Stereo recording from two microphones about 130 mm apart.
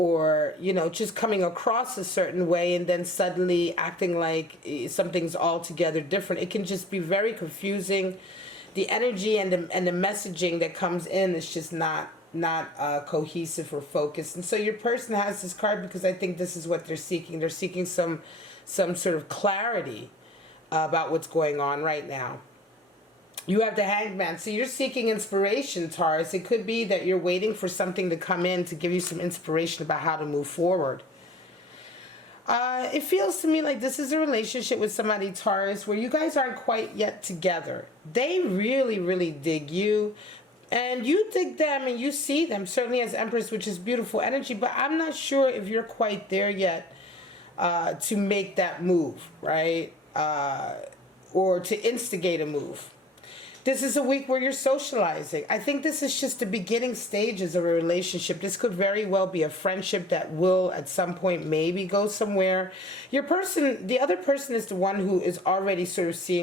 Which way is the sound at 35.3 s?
35° left (ahead or behind).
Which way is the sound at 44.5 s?
45° left (ahead or behind).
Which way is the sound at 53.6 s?
45° left (ahead or behind).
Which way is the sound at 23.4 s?
50° left (ahead or behind).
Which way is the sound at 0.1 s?
50° left (ahead or behind).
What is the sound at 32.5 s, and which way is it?
Speech, 50° left (ahead or behind).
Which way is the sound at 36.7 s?
45° left (ahead or behind).